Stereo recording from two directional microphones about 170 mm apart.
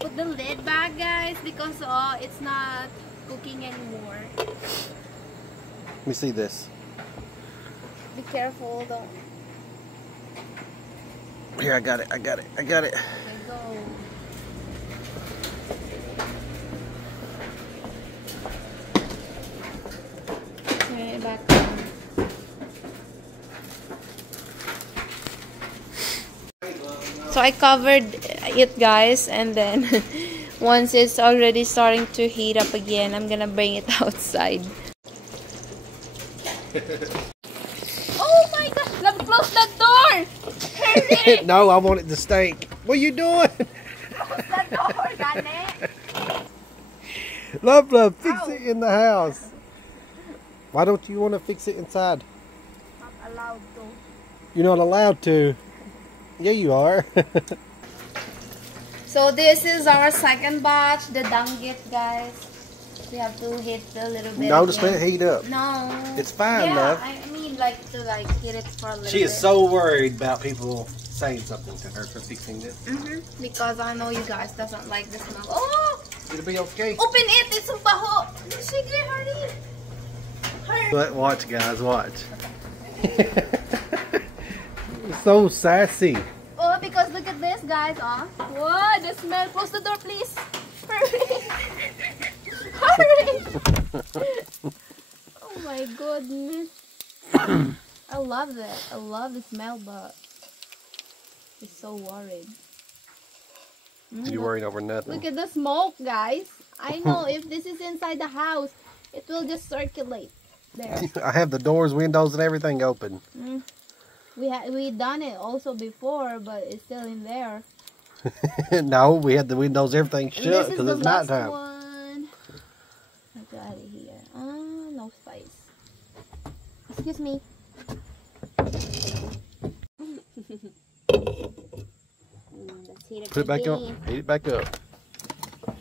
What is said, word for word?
Put the lid back, guys, because oh, it's not cooking anymore. Let me see this. Be careful, don't. Here, I got it. I got it. I got it. There you go. Turn it back on. So I covered it, guys, and then once it's already starting to heat up again, I'm gonna bring it outside. Oh my god! Let me close the door! Hurry! No, I want it to stink. What are you doing? Close the door, Dane. Love, love, fix Ow. it in the house. Why don't you want to fix it inside? Not allowed to. You're not allowed to. Yeah, you are. So this is our second batch, the danggit, guys. We have to heat a little bit. No, just let it heat up. No. It's fine, yeah, love. I mean, like, to like heat it for a little bit. She is bit. so worried about people saying something to her for fixing this. Mm-hmm. Because I know you guys doesn't like the smell. Oh! It'll be okay. Open it! It's some baho! Sige, hurry! Hurry! But watch, guys, watch. So sassy. Oh, because look at this, guys. Oh. Whoa, the smell. Close the door, please. Hurry. Hurry. Oh my goodness. I love it. I love the smell, but I'm so worried. Mm, You're worried over nothing. Look at the smoke, guys. I know if this is inside the house, it will just circulate there. I have the doors, windows, and everything open. Mm. We had we done it also before, but it's still in there. No, we had the windows, everything shut because it's nighttime. One. I got it here. Oh, no spice. Excuse me. mm, let's heat it Put it back up. Heat it back up.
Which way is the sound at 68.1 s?
20° left (ahead or behind).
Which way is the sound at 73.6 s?
20° left (ahead or behind).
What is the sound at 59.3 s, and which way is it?
A woman's voice, 65° left (ahead or behind).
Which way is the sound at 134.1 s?
5° left (ahead or behind).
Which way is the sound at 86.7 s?
5° left (ahead or behind).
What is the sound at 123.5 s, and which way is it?
Wild animals, 10° left (ahead or behind).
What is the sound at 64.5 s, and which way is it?
A woman's voice, 20° left (ahead or behind).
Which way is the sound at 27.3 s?
Centre (ahead or behind).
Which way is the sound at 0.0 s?
Centre (ahead or behind).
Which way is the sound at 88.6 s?
Centre (ahead or behind).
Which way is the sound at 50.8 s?
20° left (ahead or behind).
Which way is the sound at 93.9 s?
Centre (ahead or behind).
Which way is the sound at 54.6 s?
30° left (ahead or behind).